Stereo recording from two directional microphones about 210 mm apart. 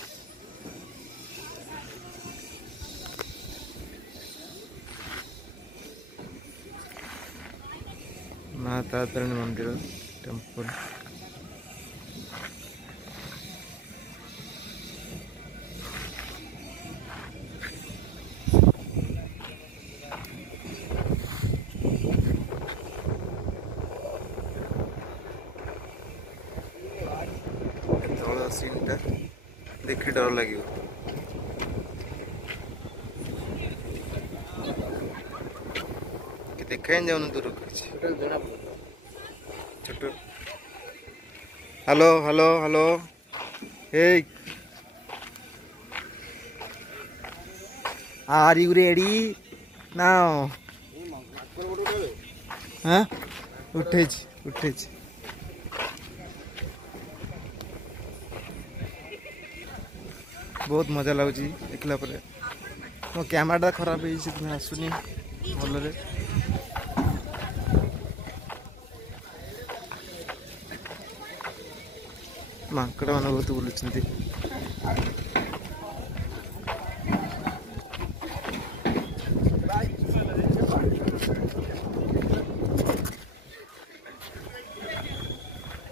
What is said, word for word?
মা তারাতারিণী মন্দির টেম্পল। सीनटा देखी डर लगे देखा जाऊन दूर छोट hello hello hello hey are you ready now हाँ उठे उठे बहुत मजा लगुच देखला पर मो कैमेरा खराब है आसुनी भल माकड़ मान बहुत बुलूँ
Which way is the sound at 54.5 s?
10° left (ahead or behind).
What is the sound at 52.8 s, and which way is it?
Speech, centre (ahead or behind).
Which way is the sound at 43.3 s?
10° left (ahead or behind).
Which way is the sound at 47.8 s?
15° left (ahead or behind).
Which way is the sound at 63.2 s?
Centre (ahead or behind).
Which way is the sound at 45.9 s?
10° left (ahead or behind).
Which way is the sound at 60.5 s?
5° left (ahead or behind).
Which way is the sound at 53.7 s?
20° left (ahead or behind).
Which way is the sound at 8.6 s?
5° left (ahead or behind).